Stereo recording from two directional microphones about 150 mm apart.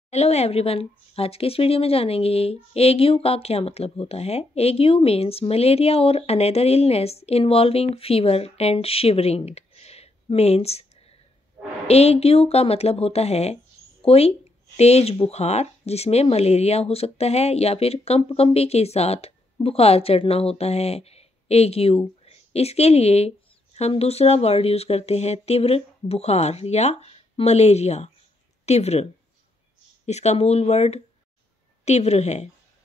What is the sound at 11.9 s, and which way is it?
Speech, 45° left (ahead or behind).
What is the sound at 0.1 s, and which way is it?
Speech, 45° left (ahead or behind).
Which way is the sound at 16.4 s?
45° left (ahead or behind).